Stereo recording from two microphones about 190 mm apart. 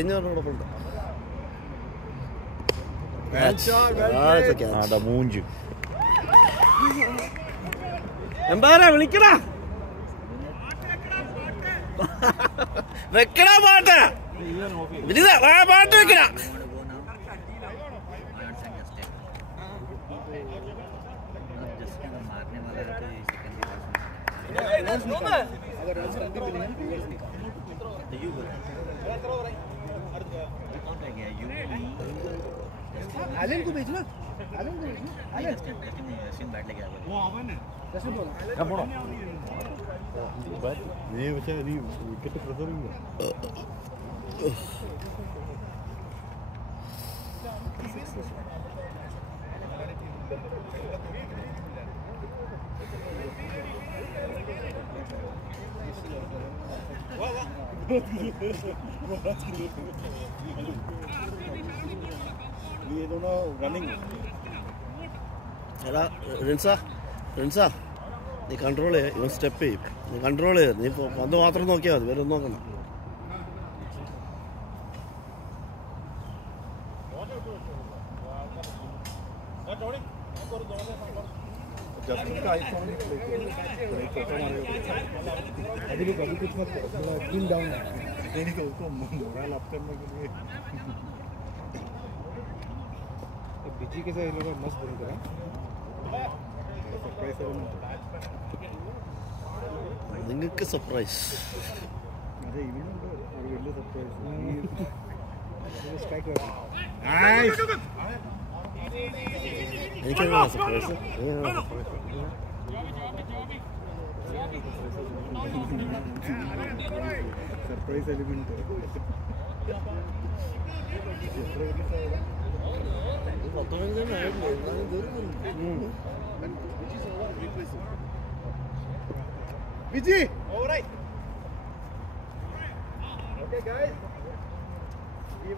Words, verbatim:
മൂഞ്ച് എന്താ വിളിക്കടാ വെക്കടാ പാട്ട് പാട്ട് വെക്കടാ आलन को भेजना आलन को भेजना आलन जस्टिन बैठ लेके आया वो आवन है जस्टिन बोलो क्या बोलो ये बच्चा ये विकेट प्रेशर है वाह वाह ये दोनों रनिंग एला रिंसा रिंसा നീ കൺട്രോൾ ചെയ്യ് ഇവൻ സ്റ്റെപ്പ് ചെയ്യും നീ കൺട്രോൾ ചെയ്ത് നീ പന്ത് മാത്രം നോക്കിയാൽ മതി വേറെ ഒന്നും നോക്കണം अभी भी कभी कुछ मत टीम डाउन है नहीं तो उसको मोरल अप करने के लिए बिजी के साथ ये लोग मस्त बन रहे हैं सरप्राइज നിങ്ങൾക്ക് സർപ്രൈസ് അതെ ഇവനുണ്ട് ഒരു വലിയ സർപ്രൈസ് സ്ട്രൈക്ക് നൈസ് എനിക്കാണ് surprise surprise element Vijay, all right. Okay, guys.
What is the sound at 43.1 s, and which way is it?
Speech, 50° left (ahead or behind).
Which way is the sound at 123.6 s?
45° right (ahead or behind).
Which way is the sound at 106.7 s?
70° right (ahead or behind).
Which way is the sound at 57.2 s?
40° right (ahead or behind).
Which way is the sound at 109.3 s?
30° right (ahead or behind).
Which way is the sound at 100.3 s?
55° left (ahead or behind).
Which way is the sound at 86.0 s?
50° right (ahead or behind).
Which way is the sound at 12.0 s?
55° left (ahead or behind).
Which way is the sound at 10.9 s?
35° left (ahead or behind).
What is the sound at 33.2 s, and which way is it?
Speech, 45° right (ahead or behind).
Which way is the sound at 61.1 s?
55° right (ahead or behind).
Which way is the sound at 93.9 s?
40° right (ahead or behind).